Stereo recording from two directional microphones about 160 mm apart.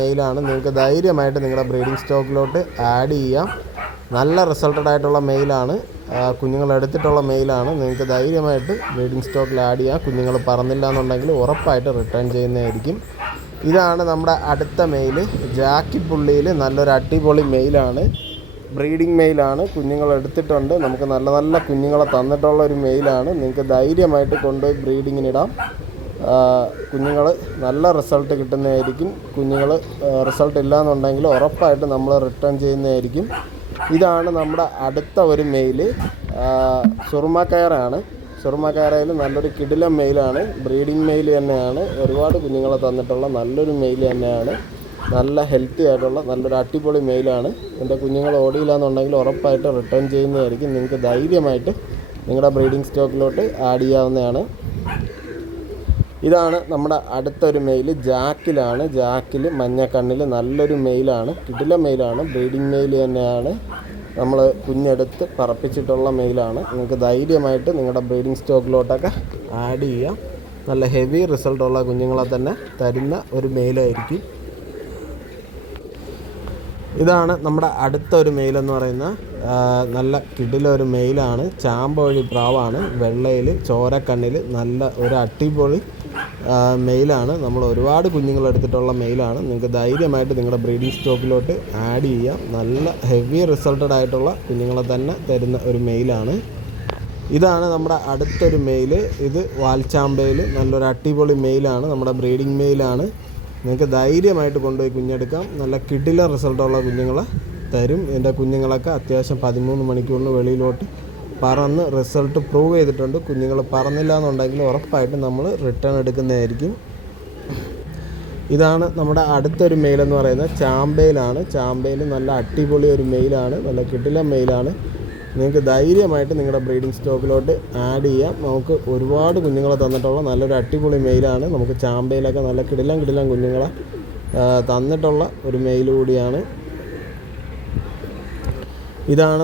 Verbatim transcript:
മെയിലാണ്. നിങ്ങൾക്ക് ധൈര്യമായിട്ട് നിങ്ങളുടെ ബ്രീഡിംഗ് സ്റ്റോക്കിലോട്ട് ആഡ് ചെയ്യാം. നല്ല റിസൾട്ടഡ് ആയിട്ടുള്ള മെയിലാണ്, കുഞ്ഞുങ്ങൾ എടുത്തിട്ടുള്ള മെയിലാണ്. നിങ്ങൾക്ക് ധൈര്യമായിട്ട് ബ്രീഡിംഗ് സ്റ്റോക്കിൽ ആഡ് ചെയ്യാം. കുഞ്ഞുങ്ങൾ പറന്നില്ല എന്നുണ്ടെങ്കിൽ ഉറപ്പായിട്ട് റിട്ടേൺ ചെയ്യുന്നതായിരിക്കും. ഇതാണ് നമ്മുടെ അടുത്ത മെയിൽ. ജാക്കിപ്പുള്ളിയിൽ നല്ലൊരു അടിപൊളി മെയിലാണ്, ബ്രീഡിംഗ് മെയിലാണ്. കുഞ്ഞുങ്ങൾ എടുത്തിട്ടുണ്ട്, നമുക്ക് നല്ല നല്ല കുഞ്ഞുങ്ങളെ തന്നിട്ടുള്ള ഒരു മെയിലാണ്. നിങ്ങൾക്ക് ധൈര്യമായിട്ട് കൊണ്ടുപോയി ബ്രീഡിങ്ങിനിടാം. കുഞ്ഞുങ്ങൾ നല്ല റിസൾട്ട് കിട്ടുന്നതായിരിക്കും. കുഞ്ഞുങ്ങൾ റിസൾട്ട് ഇല്ല എന്നുണ്ടെങ്കിൽ ഉറപ്പായിട്ട് നമ്മൾ റിട്ടേൺ ചെയ്യുന്നതായിരിക്കും. ഇതാണ് നമ്മുടെ അടുത്ത ഒരു മെയിൽ. സുറുമ കയറാണ്. സുറുമ കയറയിൽ നല്ലൊരു കിടിലം മെയിലാണ്, ബ്രീഡിംഗ് മെയിൽ തന്നെയാണ്. ഒരുപാട് കുഞ്ഞുങ്ങളെ തന്നിട്ടുള്ള നല്ലൊരു മെയിൽ തന്നെയാണ്. നല്ല ഹെൽത്തി ആയിട്ടുള്ള നല്ലൊരു അടിപൊളി മെയിലാണ്. എൻ്റെ കുഞ്ഞുങ്ങൾ ഓടിയില്ല എന്നുണ്ടെങ്കിൽ ഉറപ്പായിട്ട് റിട്ടേൺ ചെയ്യുന്നതായിരിക്കും. നിങ്ങൾക്ക് ധൈര്യമായിട്ട് നിങ്ങളുടെ ബ്രീഡിംഗ് സ്റ്റോക്കിലോട്ട് ആഡ് ചെയ്യാവുന്നതാണ്. ഇതാണ് നമ്മുടെ അടുത്തൊരു മെയിൽ. ജാക്കിലാണ്. ജാക്കിൽ മഞ്ഞക്കണ്ണിൽ നല്ലൊരു മെയിലാണ്, കിടില മെയിലാണ്, ബ്രീഡിംഗ് മെയിൽ തന്നെയാണ്. നമ്മൾ കുഞ്ഞെടുത്ത് പറപ്പിച്ചിട്ടുള്ള മെയിലാണ്. നിങ്ങൾക്ക് ധൈര്യമായിട്ട് നിങ്ങളുടെ ബ്രീഡിംഗ് സ്റ്റോക്കിലോട്ടൊക്കെ ആഡ് ചെയ്യാം. നല്ല ഹെവി റിസൾട്ടുള്ള കുഞ്ഞുങ്ങളെ തന്നെ തരുന്ന ഒരു മെയിലായിരിക്കും. ഇതാണ് നമ്മുടെ അടുത്തൊരു മെയിലെന്ന് പറയുന്ന നല്ല കിടിലൊരു മെയിലാണ്. ചാമ്പൊഴി പ്രാവാണ്. വെള്ളയിൽ ചോരക്കണ്ണിൽ നല്ല ഒരു അടിപൊളി മെയിലാണ്. നമ്മൾ ഒരുപാട് കുഞ്ഞുങ്ങൾ എടുത്തിട്ടുള്ള മെയിലാണ്. നിങ്ങൾക്ക് ധൈര്യമായിട്ട് നിങ്ങളുടെ ബ്രീഡിംഗ് സ്റ്റോക്കിലോട്ട് ആഡ് ചെയ്യാം. നല്ല ഹെവി റിസൾട്ടഡ് ആയിട്ടുള്ള കുഞ്ഞുങ്ങളെ തന്നെ തരുന്ന ഒരു മെയിലാണ്. ഇതാണ് നമ്മുടെ അടുത്തൊരു മെയിൽ. ഇത് വാൽച്ചാമ്പയിൽ നല്ലൊരു അടിപൊളി മെയിലാണ്, നമ്മുടെ ബ്രീഡിംഗ് മെയിലാണ്. നിങ്ങൾക്ക് ധൈര്യമായിട്ട് കൊണ്ടുപോയി കുഞ്ഞെടുക്കാം. നല്ല കിടില റിസൾട്ടുള്ള കുഞ്ഞുങ്ങളെ തരും. എൻ്റെ കുഞ്ഞുങ്ങളൊക്കെ അത്യാവശ്യം പതിമൂന്ന് മണിക്കൂറിന് വെളിയിലോട്ട് പറന്ന് റിസൾട്ട് പ്രൂവ് ചെയ്തിട്ടുണ്ട്. കുഞ്ഞുങ്ങൾ പറന്നില്ല എന്നുണ്ടെങ്കിൽ ഉറപ്പായിട്ട് നമ്മൾ റിട്ടേൺ എടുക്കുന്നതായിരിക്കും. ഇതാണ് നമ്മുടെ അടുത്തൊരു മെയിലെന്ന് പറയുന്നത് ചാമ്പയിലാണ്. ചാമ്പയിൽ നല്ല അടിപൊളി ഒരു മെയിലാണ്, നല്ല കിടിലം മെയിലാണ്. നിങ്ങൾക്ക് ധൈര്യമായിട്ട് നിങ്ങളുടെ ബ്രീഡിംഗ് സ്റ്റോക്കിലോട്ട് ആഡ് ചെയ്യാം. നമുക്ക് ഒരുപാട് കുഞ്ഞുങ്ങളെ തന്നിട്ടുള്ള നല്ലൊരു അടിപൊളി മെയിലാണ്. നമുക്ക് ചാമ്പയിലൊക്കെ നല്ല കിടിലം കിടിലം കുഞ്ഞുങ്ങളെ തന്നിട്ടുള്ള ഒരു മെയിൽ കൂടിയാണ്. ഇതാണ്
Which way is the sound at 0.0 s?
20° right (ahead or behind).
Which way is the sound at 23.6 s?
30° right (ahead or behind).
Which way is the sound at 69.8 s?
35° right (ahead or behind).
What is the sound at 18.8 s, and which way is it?
Speech, 20° right (ahead or behind).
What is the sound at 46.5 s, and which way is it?
Speech, 35° right (ahead or behind).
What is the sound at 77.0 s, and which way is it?
Speech, 30° right (ahead or behind).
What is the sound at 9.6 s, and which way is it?
Speech, 30° right (ahead or behind).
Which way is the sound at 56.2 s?
35° right (ahead or behind).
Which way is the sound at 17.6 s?
50° right (ahead or behind).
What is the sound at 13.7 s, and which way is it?
Speech, 25° right (ahead or behind).